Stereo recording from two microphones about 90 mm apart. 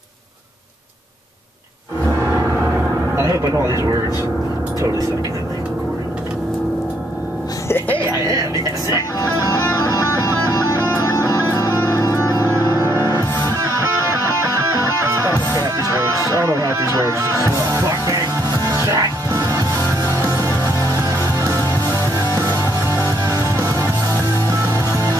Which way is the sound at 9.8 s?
40° left (ahead or behind).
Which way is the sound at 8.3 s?
40° right (ahead or behind).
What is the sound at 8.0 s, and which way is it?
Music, 25° right (ahead or behind).